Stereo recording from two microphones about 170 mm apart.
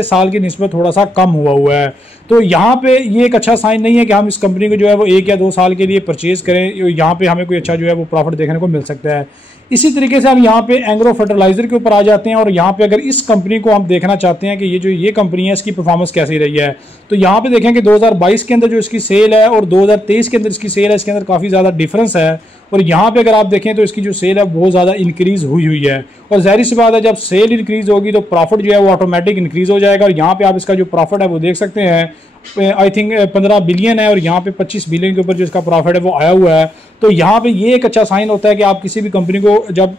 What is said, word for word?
साल की निस्बत थोड़ा सा कम हुआ हुआ है। तो यहाँ पे ये एक अच्छा साइन नहीं है कि हम इस कंपनी को जो है वो एक या दो साल के लिए परचेज़ करें, यहाँ पे हमें कोई अच्छा जो है वो प्रॉफिट देखने को मिल सकता है। इसी तरीके से हम यहाँ पे एग्रो फर्टिलाइज़र के ऊपर आ जाते हैं और यहाँ पे अगर इस कंपनी को हम देखना चाहते हैं कि ये जो ये कंपनी है इसकी परफॉर्मेंस कैसी रही है, तो यहाँ पे देखें कि दो हज़ार बाईस के अंदर जो इसकी सेल है और दो हज़ार तेईस के अंदर इसकी सेल है, इसके अंदर काफ़ी ज़्यादा डिफरेंस है। और यहाँ पे अगर आप देखें तो इसकी जो सेल है बहुत ज़्यादा इंक्रीज़ हुई हुई है और ज़ाहिर सी बात है जब सेल इंक्रीज़ होगी तो प्रॉफिट जो है वो ऑटोमेटिक इंक्रीज़ हो जाएगा। और यहाँ पे आप इसका जो प्रॉफिट है वो देख सकते हैं, आई थिंक पंद्रह बिलियन है और यहाँ पे पच्चीस बिलियन के ऊपर जो इसका प्रॉफिट है वो आया हुआ है। तो यहाँ पे ये एक अच्छा साइन होता है कि आप किसी भी कंपनी को जब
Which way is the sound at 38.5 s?
5° right (ahead or behind).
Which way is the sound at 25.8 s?
40° left (ahead or behind).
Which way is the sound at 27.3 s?
5° right (ahead or behind).